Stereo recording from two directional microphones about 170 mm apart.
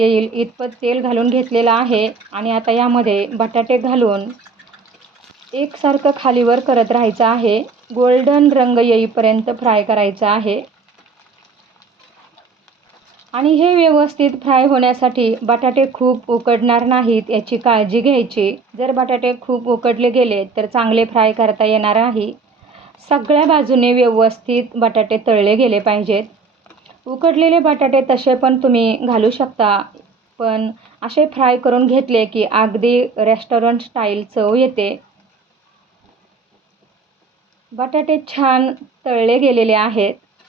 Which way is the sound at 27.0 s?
30° right (ahead or behind).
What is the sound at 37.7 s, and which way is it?
Speech, 40° right (ahead or behind).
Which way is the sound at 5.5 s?
35° right (ahead or behind).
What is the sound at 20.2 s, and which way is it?
Speech, 35° right (ahead or behind).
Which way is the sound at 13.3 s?
35° right (ahead or behind).